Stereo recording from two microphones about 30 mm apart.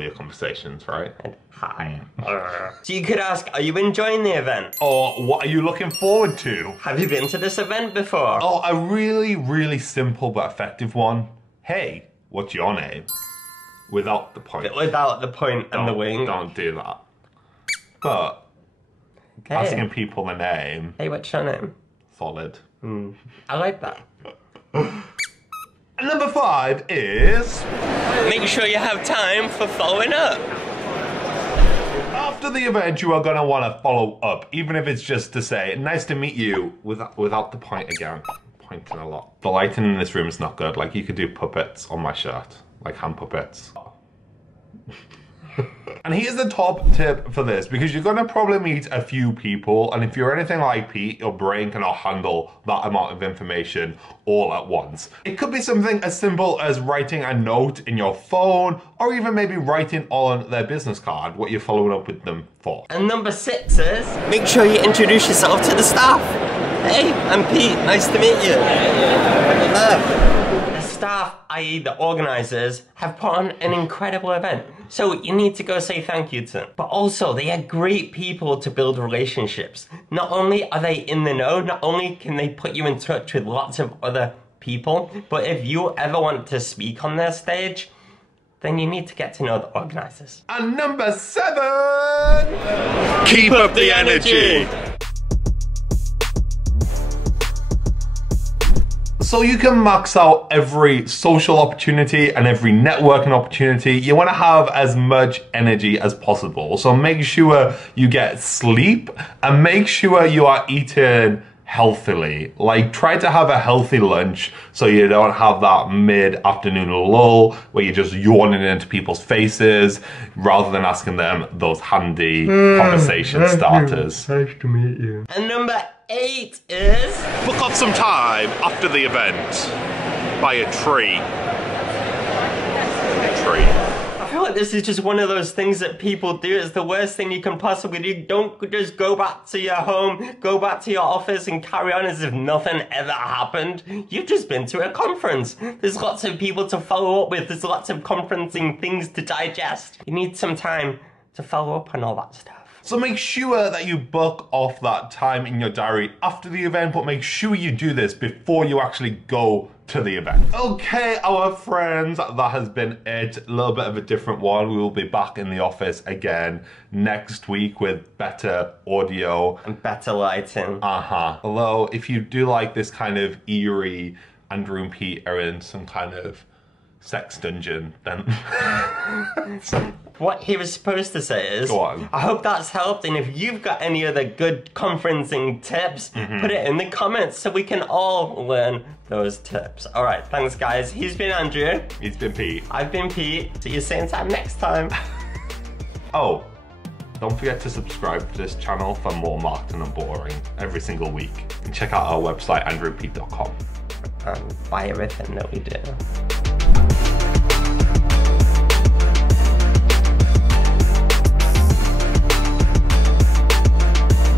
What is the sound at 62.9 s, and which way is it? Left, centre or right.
Speech, centre.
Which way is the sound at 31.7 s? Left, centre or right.
Right.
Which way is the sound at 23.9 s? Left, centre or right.
Centre.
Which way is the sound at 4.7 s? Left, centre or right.
Centre.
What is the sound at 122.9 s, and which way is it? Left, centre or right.
Speech, centre.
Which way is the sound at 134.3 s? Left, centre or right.
Left.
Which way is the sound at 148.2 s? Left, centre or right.
Centre.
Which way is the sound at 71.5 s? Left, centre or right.
Centre.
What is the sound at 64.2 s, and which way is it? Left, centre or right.
Speech, centre.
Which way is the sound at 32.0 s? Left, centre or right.
Centre.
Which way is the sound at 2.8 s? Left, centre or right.
Left.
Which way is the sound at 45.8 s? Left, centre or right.
Centre.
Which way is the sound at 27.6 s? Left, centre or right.
Centre.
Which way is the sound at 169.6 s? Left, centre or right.
Centre.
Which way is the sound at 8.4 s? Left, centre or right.
Centre.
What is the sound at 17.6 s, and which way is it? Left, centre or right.
Squeak, centre.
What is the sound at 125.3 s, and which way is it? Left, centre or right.
A man's voice, centre.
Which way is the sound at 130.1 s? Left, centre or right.
Centre.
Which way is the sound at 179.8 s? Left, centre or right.
Centre.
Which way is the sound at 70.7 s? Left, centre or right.
Centre.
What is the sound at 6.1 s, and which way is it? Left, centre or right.
Speech, centre.